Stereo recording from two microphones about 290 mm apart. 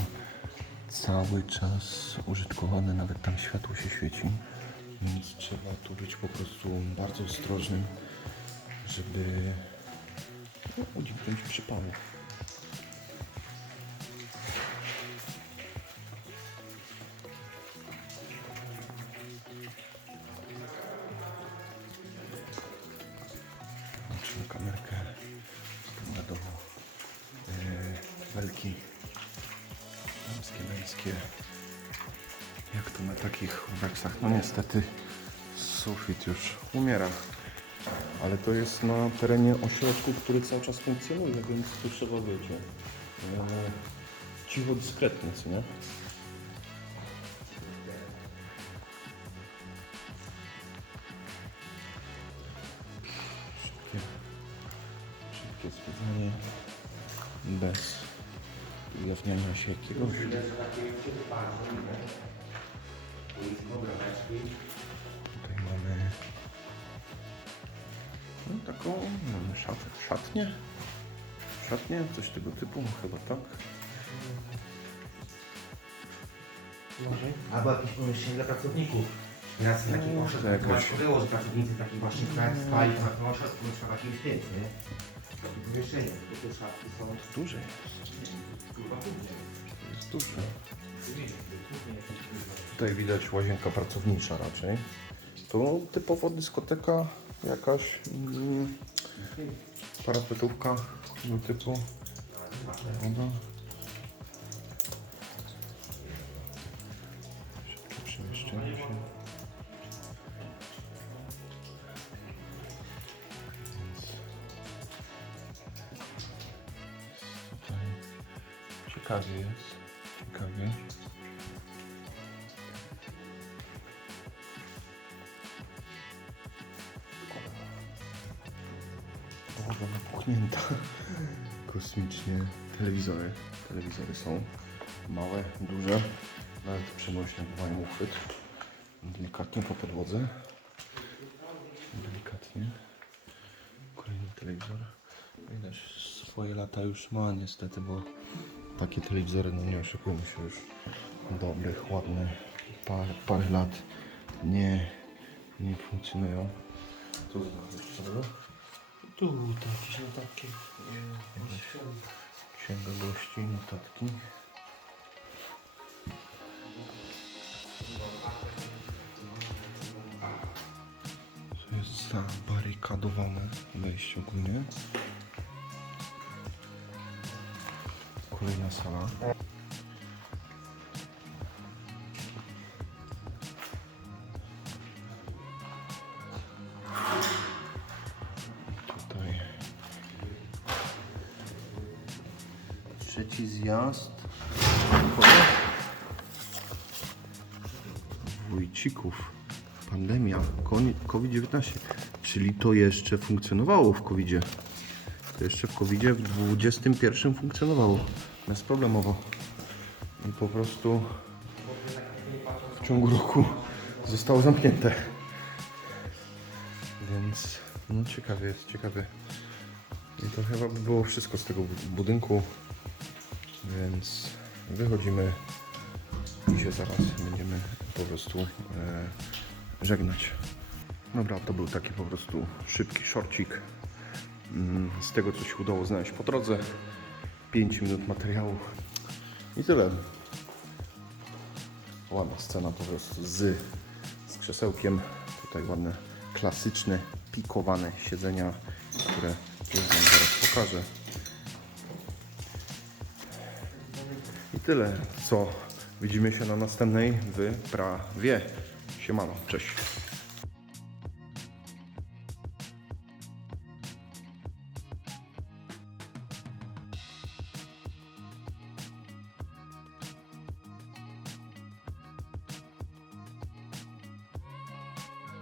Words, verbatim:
cały czas użytkowane, nawet tam światło się świeci, więc trzeba tu być po prostu bardzo ostrożnym, żeby no, uniknąć przypału. Włączymy kamerkę, wiadomo, yy, belki damskie, męskie, jak to na takich weksach. No niestety sufit już umiera, ale to jest na terenie ośrodku, który cały czas funkcjonuje, więc tu trzeba, wiecie, yy, cicho, dyskretnie, co nie? Szybkie zwiedzanie bez ujawniania się jakiegoś. Tutaj mamy no, taką mamy szat, szatnię, szatnię, coś tego typu, chyba tak. Może? Albo jakieś pomieszczenie dla pracowników. Teraz taki no, oszczęd, to jakaś... było, że pracownicy takich właśnie spali, to na przykład takim świecie, nie? Takie pomieszczenie, bo te szatki są... Duże jest. To jest duże. Tutaj widać łazienka pracownicza raczej. To typowo dyskoteka jakaś mm, parapetówka tego typu. Szybkie przemieszczenie się. Tutaj ciekawie jest. Ciekawie. Podłoga napuchnięta kosmicznie. Telewizory. Telewizory są małe, duże. Nawet przenośne mają uchwyt. Delikatnie po podłodze. Delikatnie. Kolejny telewizor. Widać, swoje lata już ma niestety, bo takie telewizory, no nie oszukujmy się, już dobrych, ładnych, parę, parę lat nie, nie funkcjonują. Co to jest? Tu jakieś notatki. Księga gości, notatki. To jest zabarykadowane wejście ogólnie. Kolejna sala. Tutaj trzeci zjazd Wójcików. Pandemia COVID dziewiętnaście, czyli to jeszcze funkcjonowało w kowidzie. To jeszcze w kowidzie w dwudziestym pierwszym funkcjonowało bezproblemowo. I po prostu w ciągu roku zostało zamknięte. Więc no ciekawie jest, ciekawie. I to chyba by było wszystko z tego budynku. Więc wychodzimy i się zaraz będziemy po prostu e, żegnać. Dobra, to był taki po prostu szybki szorcik z tego, co się udało znaleźć po drodze. pięć minut materiału i tyle. Ładna scena po prostu z, z krzesełkiem. Tutaj ładne, klasyczne, pikowane siedzenia, które już wam zaraz pokażę. I tyle, co widzimy się na następnej wyprawie. Siemano, cześć.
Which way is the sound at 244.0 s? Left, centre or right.
Centre.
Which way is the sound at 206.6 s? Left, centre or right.
Left.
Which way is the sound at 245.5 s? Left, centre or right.
Centre.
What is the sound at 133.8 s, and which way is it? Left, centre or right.
Speech, centre.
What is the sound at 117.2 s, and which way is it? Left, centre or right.
Music, centre.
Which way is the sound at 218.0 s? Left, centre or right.
Centre.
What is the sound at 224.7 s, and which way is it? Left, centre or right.
Speech, centre.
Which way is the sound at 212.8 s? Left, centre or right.
Centre.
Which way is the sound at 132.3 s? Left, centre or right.
Centre.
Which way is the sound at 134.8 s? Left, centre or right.
Centre.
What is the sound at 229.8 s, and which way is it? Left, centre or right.
Speech, centre.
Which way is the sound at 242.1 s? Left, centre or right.
Centre.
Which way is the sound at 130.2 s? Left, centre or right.
Centre.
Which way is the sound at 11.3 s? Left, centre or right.
Left.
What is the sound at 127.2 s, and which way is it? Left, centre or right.
Music, centre.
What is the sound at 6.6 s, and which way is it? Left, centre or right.
Speech, left.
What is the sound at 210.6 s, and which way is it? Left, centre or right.
Speech, centre.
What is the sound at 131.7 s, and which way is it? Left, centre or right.
Music, centre.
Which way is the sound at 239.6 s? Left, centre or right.
Centre.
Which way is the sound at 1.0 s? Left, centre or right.
Centre.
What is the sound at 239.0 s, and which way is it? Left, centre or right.
Music, centre.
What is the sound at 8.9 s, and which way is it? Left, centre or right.
Speech, centre.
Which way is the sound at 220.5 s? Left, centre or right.
Centre.